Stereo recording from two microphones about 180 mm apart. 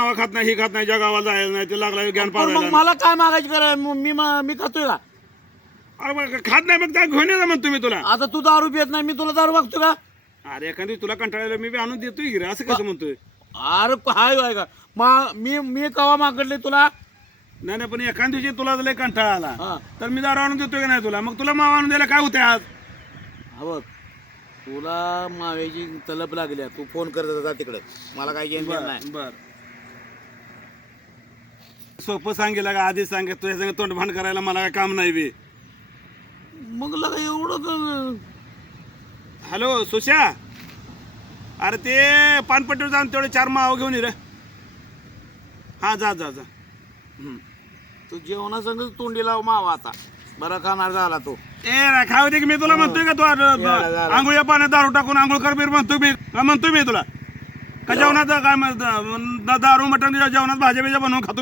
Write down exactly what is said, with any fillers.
खात नाही हे खात नाही ज्या गावाला जायला नाही ते लागला ज्ञान पाहायला मला काय मागायची कराय मी मी खातोय का अरे खात नाही मग त्या घेऊन ये मग तुम्ही तुला आता तू दारू पित नाही मी तुला दारू मागतो का अरे एखादी तुला कंटाळायला मी बी आणून देतोय गिरे असं कसं म्हणतोय अरे काय आहे का मी मी कवा मागडले तुला नाही नाही पण एखाद दिवशी तुला लय कंटाळा आला तर मी दारू आणून देतोय का नाही तुला मग तुला मावा आणून द्यायला काय होते आज हा तुला माव्याची तलप लागली तू फोन करत जा तिकडे मला काय घेऊन नाही बर सोपं सांगितलं का आधीच सांग तुझ्या संग तोंडभांड करायला मला काय काम नाही बे मग लगा एवढं हॅलो सुशा अरे ते पानपट्टीवर जाऊन तेवढे चार माव घेऊन ये रे हा जा जा जा तू जेवणासंग तोंडीला मावा आता बरा खाणार झाला तो ए खाऊ दे की मी तुला म्हणतोय का तू आंघोळीच्या पाण्यात दारू टाकून आंघोळ कर बीर म्हणतोय मी म्हणतोय मी तुला का जेवणात काय दारू मटण जेवणात भाज्या बिज्या बनवून खातो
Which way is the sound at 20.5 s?
10° right (ahead or behind).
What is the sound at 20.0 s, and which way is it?
Speech, 10° right (ahead or behind).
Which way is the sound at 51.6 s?
5° right (ahead or behind).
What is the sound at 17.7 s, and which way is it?
Speech, 10° right (ahead or behind).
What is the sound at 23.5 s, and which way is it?
Speech, 15° left (ahead or behind).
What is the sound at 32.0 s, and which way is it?
Speech, 10° right (ahead or behind).